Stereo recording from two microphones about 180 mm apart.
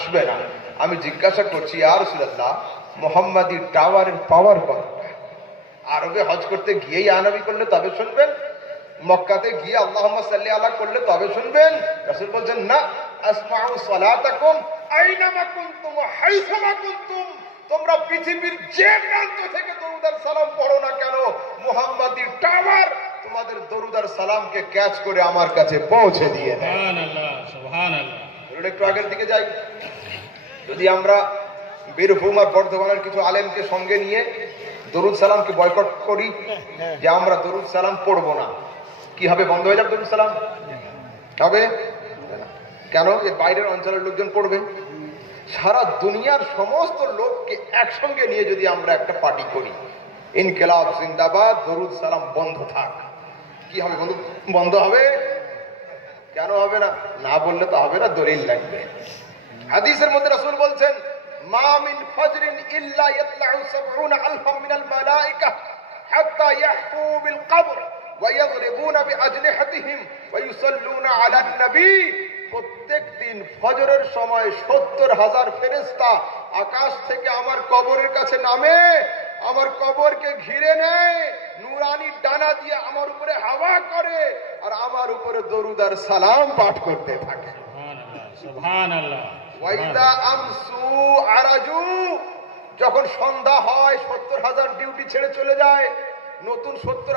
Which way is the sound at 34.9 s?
35° right (ahead or behind).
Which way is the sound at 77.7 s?
35° right (ahead or behind).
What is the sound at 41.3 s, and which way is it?
A man's voice, 35° right (ahead or behind).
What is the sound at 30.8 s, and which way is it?
A man's voice, 35° right (ahead or behind).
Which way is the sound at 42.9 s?
35° right (ahead or behind).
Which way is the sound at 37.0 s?
40° right (ahead or behind).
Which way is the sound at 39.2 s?
35° right (ahead or behind).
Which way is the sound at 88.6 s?
35° right (ahead or behind).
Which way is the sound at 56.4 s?
35° right (ahead or behind).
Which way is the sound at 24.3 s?
40° right (ahead or behind).